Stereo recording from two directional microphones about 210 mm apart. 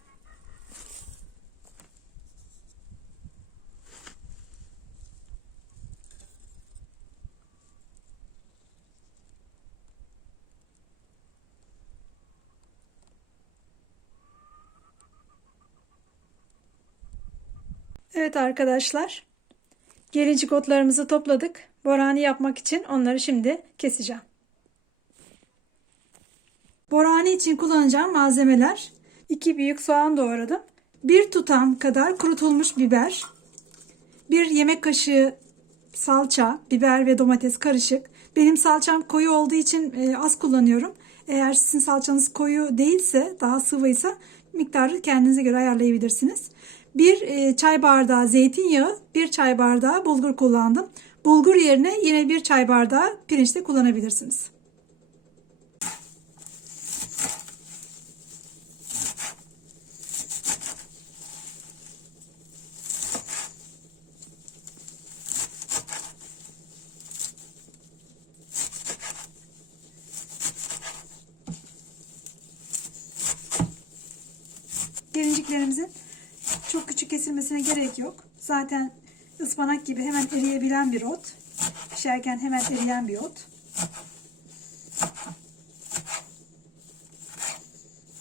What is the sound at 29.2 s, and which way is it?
Speech, centre (ahead or behind).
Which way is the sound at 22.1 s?
Centre (ahead or behind).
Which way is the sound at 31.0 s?
50° right (ahead or behind).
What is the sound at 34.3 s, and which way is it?
A woman's voice, 50° right (ahead or behind).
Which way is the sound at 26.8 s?
50° right (ahead or behind).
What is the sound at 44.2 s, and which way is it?
Speech, 50° right (ahead or behind).